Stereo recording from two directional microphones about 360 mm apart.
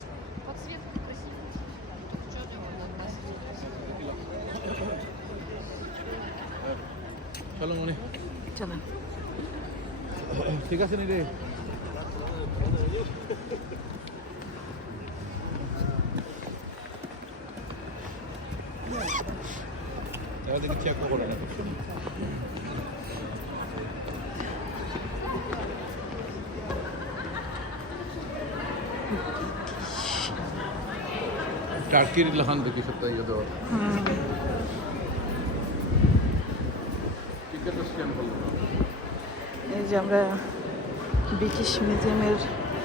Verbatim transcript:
Подсветка красивая. Черный вот চলো মনে চলো ঠিক আছে নি রে যাও দেখি চেক করে না टार्की लहान बघू शकता इथं टिकेट स्कॅन करलो এই যে আমরা ব্রিটিশ মিউজিয়ামের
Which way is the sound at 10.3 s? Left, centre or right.
Right.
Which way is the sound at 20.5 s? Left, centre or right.
Right.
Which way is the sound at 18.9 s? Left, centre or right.
Centre.